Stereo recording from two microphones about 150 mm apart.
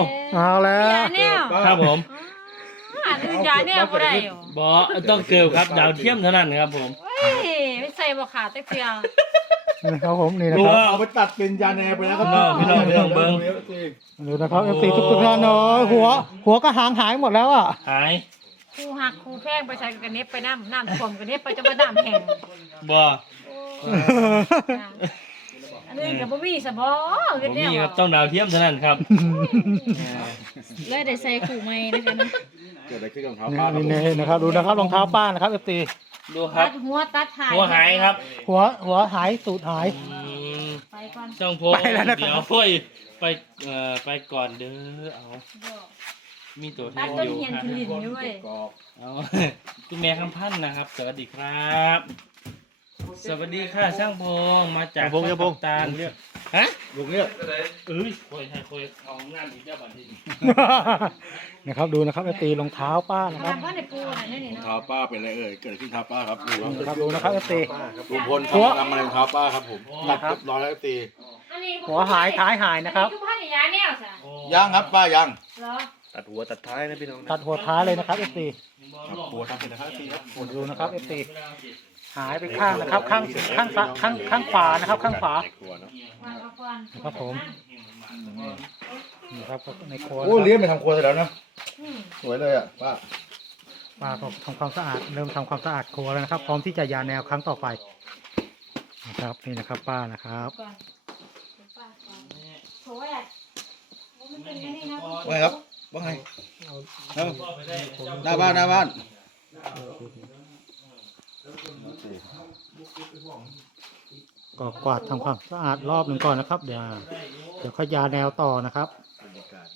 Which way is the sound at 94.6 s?
25° right (ahead or behind).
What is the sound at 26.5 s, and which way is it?
Speech, 15° left (ahead or behind).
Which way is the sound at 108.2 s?
90° left.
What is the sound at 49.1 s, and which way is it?
Speech, 90° left.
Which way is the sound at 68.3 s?
45° left (ahead or behind).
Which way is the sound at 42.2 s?
70° left (ahead or behind).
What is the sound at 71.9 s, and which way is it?
Speech, 5° left (ahead or behind).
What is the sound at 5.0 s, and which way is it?
A man's voice, 90° left.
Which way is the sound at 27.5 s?
90° left.